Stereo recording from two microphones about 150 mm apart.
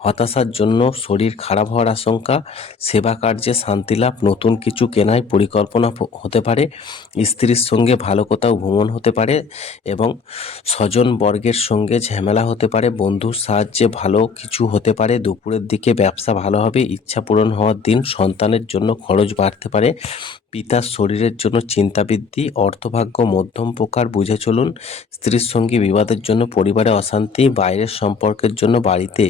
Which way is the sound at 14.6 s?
45° left (ahead or behind).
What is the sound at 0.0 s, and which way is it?
Speech, 40° left (ahead or behind).